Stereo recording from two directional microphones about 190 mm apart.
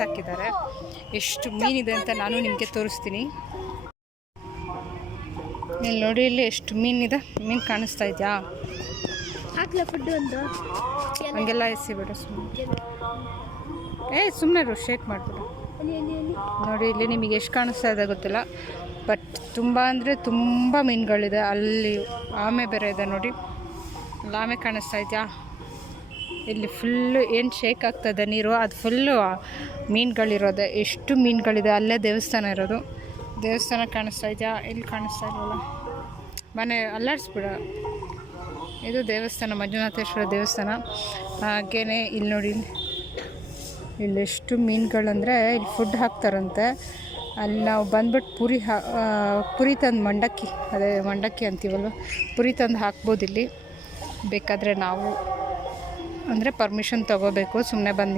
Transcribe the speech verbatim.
ಹಾಕಿದ್ದಾರೆ. ಎಷ್ಟು ಮೀನಿದೆ ಅಂತ ನಾನು ನಿಮಗೆ ತೋರಿಸ್ತೀನಿ. ಇಲ್ಲಿ ನೋಡಿ, ಇಲ್ಲಿ ಎಷ್ಟು ಮೀನಿದೆ. ಮೀನು ಕಾಣಿಸ್ತಾ ಇದೆಯಾ? ಹಾಕ್ಲಾ ಫುಡ್ ಒಂದು ಹಂಗೆಲ್ಲ ಎಸಿಬಿಡು ಸುಮ್ಮನೆ. ಏ ಸುಮ್ಮನೆ ಶೇಕ್ ಮಾಡಿಬಿಡು. ನೋಡಿ ಇಲ್ಲಿ ನಿಮಗೆ ಎಷ್ಟು ಕಾಣಿಸ್ತಾ ಇದೆ ಗೊತ್ತಿಲ್ಲ, ಬಟ್ ತುಂಬ ಅಂದರೆ ತುಂಬ ಮೀನುಗಳಿದೆ. ಅಲ್ಲಿ ಆಮೆ ಬೇರೆ ಇದೆ ನೋಡಿ, ಅಲ್ಲಿ ಆಮೆ ಕಾಣಿಸ್ತಾ ಇದೆಯಾ? ಇಲ್ಲಿ ಫುಲ್ಲು ಏನು ಶೇಕ್ ಆಗ್ತದೆ ನೀರು, ಅದು ಫುಲ್ಲು ಮೀನುಗಳಿರೋದೆ. ಎಷ್ಟು ಮೀನುಗಳಿದೆ. ಅಲ್ಲೇ ದೇವಸ್ಥಾನ ಇರೋದು. ದೇವಸ್ಥಾನ ಕಾಣಿಸ್ತಾ ಇದೆಯಾ? ಇಲ್ಲಿ ಕಾಣಿಸ್ತಾ ಇಲ್ವಲ್ಲ, ಮನೆ ಅಲ್ಲಾಡಿಸ್ಬಿಡ. ಇದು ದೇವಸ್ಥಾನ, ಮಂಜುನಾಥೇಶ್ವರ ದೇವಸ್ಥಾನ. ಹಾಗೇ ಇಲ್ಲಿ ನೋಡಿ, ಇಲ್ಲೆಷ್ಟು ಮೀನುಗಳಂದರೆ ಇಲ್ಲಿ ಫುಡ್ ಹಾಕ್ತಾರಂತೆ. ಅಲ್ಲಿ ನಾವು ಬಂದ್ಬಿಟ್ಟು ಪುರಿ ಹಾ ಪುರಿ ತಂದು ಮಂಡಕ್ಕಿ, ಅದೇ ಮಂಡಕ್ಕಿ ಅಂತೀವಲ್ವ, ಪುರಿ ತಂದು ಹಾಕ್ಬೋದು ಇಲ್ಲಿ. ಬೇಕಾದರೆ ನಾವು ಅಂದರೆ ಪರ್ಮಿಷನ್ ತೊಗೋಬೇಕು, ಸುಮ್ಮನೆ ಬಂದು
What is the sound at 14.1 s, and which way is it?
A woman's voice, 20° left (ahead or behind).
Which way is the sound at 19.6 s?
10° left (ahead or behind).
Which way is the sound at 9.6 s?
40° left (ahead or behind).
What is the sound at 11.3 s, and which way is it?
Speech, 15° left (ahead or behind).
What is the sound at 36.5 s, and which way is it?
Speech, 5° left (ahead or behind).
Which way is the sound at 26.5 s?
10° left (ahead or behind).